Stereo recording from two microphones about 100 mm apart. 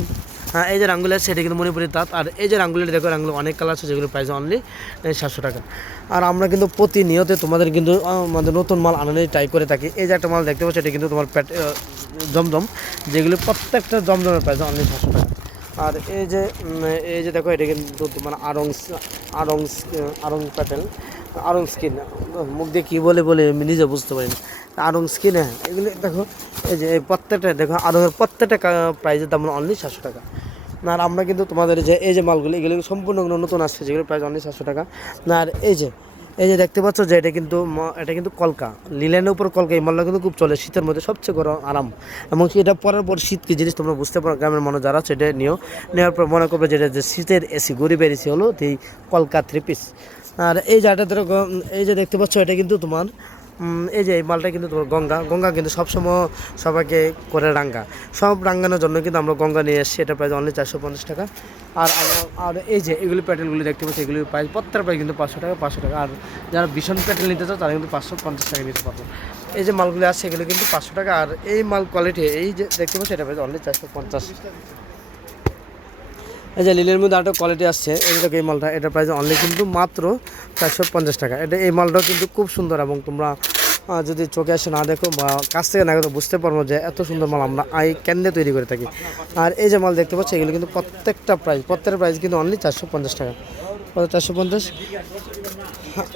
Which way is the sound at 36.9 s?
25° left (ahead or behind).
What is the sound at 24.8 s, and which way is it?
Speech, 40° left (ahead or behind).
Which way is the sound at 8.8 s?
85° left.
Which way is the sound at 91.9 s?
40° left (ahead or behind).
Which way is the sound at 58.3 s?
45° left (ahead or behind).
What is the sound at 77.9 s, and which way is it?
Speech, 10° left (ahead or behind).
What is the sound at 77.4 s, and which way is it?
Speech, 60° left (ahead or behind).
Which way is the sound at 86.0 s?
15° left (ahead or behind).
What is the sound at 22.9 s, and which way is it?
Speech, 55° left (ahead or behind).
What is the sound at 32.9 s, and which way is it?
A man's voice, 90° left.